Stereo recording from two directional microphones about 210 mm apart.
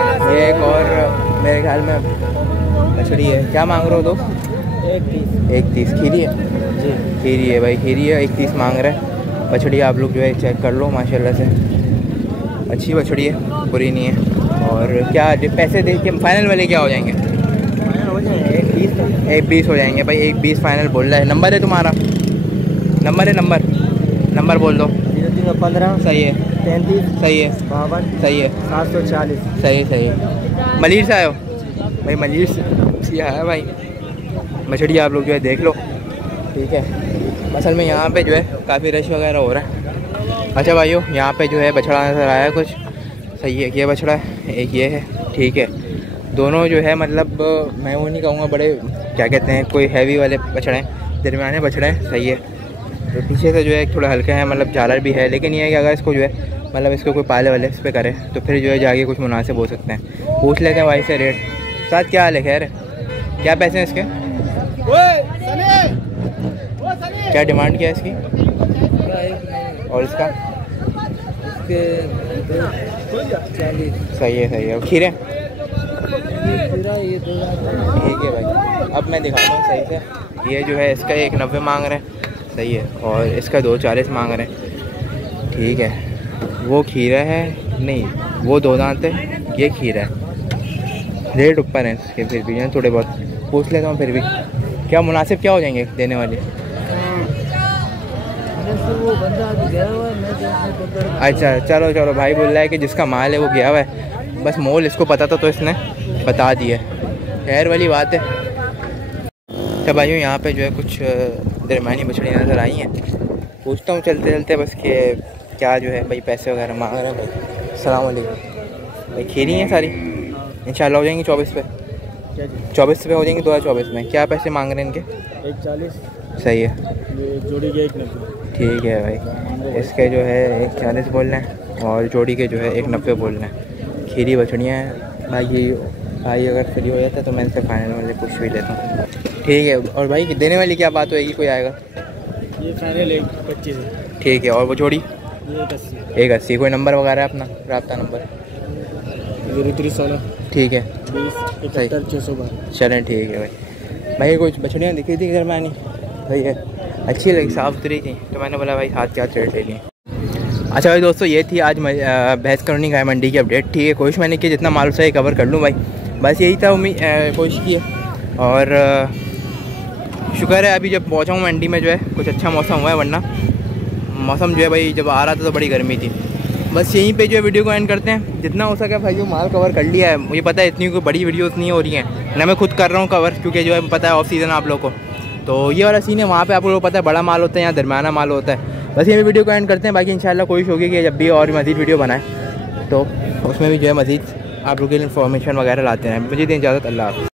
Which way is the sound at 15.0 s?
Centre (ahead or behind).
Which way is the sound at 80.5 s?
5° right (ahead or behind).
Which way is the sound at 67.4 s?
5° left (ahead or behind).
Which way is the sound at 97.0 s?
45° right (ahead or behind).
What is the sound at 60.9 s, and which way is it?
Speech, 50° left (ahead or behind).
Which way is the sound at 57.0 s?
15° right (ahead or behind).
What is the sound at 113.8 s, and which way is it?
Speech, 15° right (ahead or behind).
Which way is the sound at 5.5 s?
10° left (ahead or behind).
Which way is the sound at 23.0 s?
10° right (ahead or behind).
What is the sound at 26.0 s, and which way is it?
Speech, 30° right (ahead or behind).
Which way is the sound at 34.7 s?
5° right (ahead or behind).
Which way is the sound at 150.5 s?
20° right (ahead or behind).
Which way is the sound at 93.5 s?
15° right (ahead or behind).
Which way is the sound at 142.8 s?
50° right (ahead or behind).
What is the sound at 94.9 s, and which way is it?
Speech, 5° right (ahead or behind).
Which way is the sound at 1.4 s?
15° left (ahead or behind).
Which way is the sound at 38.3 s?
25° right (ahead or behind).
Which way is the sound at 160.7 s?
Centre (ahead or behind).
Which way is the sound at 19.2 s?
10° right (ahead or behind).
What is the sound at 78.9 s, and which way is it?
Speech, 25° right (ahead or behind).